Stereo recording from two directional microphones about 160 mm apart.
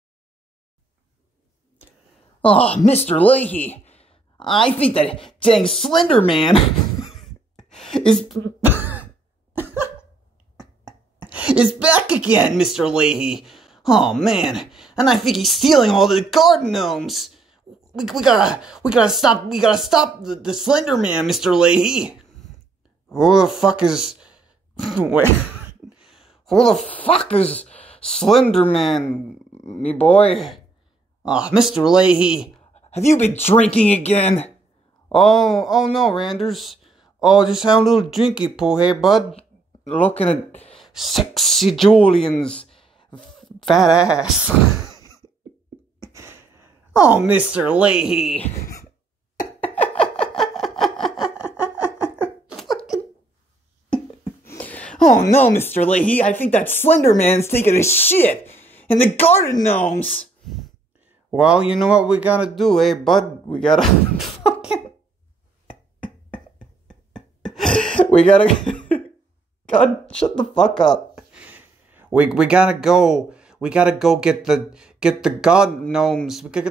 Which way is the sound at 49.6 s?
10° left (ahead or behind).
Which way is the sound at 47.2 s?
10° right (ahead or behind).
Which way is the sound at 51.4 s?
10° right (ahead or behind).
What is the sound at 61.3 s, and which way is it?
Speech, 5° right (ahead or behind).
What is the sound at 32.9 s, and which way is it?
Speech, 45° left (ahead or behind).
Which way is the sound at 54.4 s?
10° left (ahead or behind).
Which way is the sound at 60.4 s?
Centre (ahead or behind).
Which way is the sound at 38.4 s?
5° right (ahead or behind).